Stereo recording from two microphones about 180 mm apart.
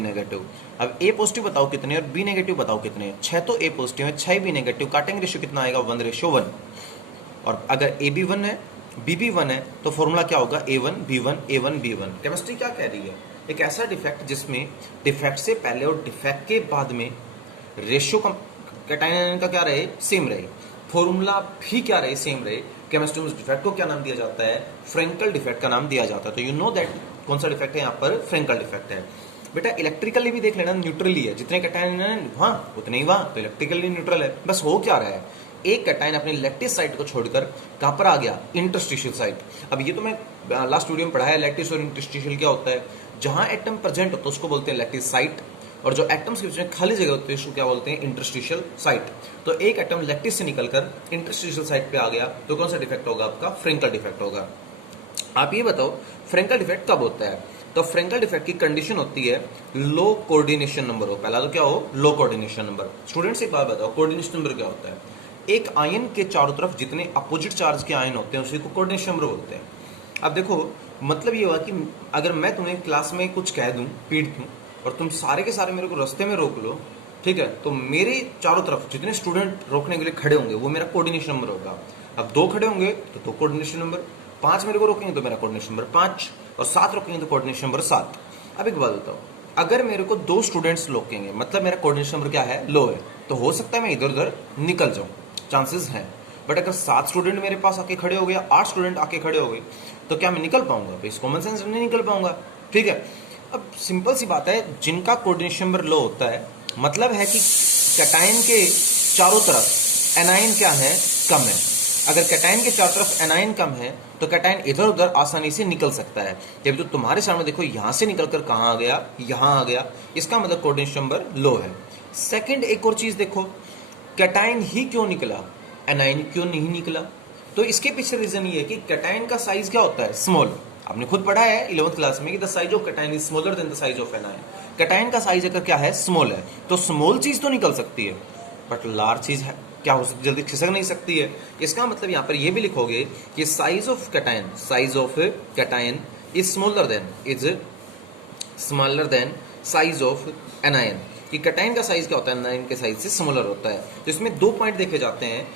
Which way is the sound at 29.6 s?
60° left (ahead or behind).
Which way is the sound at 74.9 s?
55° left (ahead or behind).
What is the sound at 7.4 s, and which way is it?
Speech, 55° left (ahead or behind).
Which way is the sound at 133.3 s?
65° left (ahead or behind).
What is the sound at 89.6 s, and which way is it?
Speech, 60° left (ahead or behind).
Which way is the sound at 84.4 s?
55° left (ahead or behind).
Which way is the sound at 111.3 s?
50° left (ahead or behind).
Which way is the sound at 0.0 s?
50° left (ahead or behind).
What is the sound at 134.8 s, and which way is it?
A woman's voice, 50° left (ahead or behind).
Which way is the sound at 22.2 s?
65° left (ahead or behind).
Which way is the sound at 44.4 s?
50° left (ahead or behind).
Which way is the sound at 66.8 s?
60° left (ahead or behind).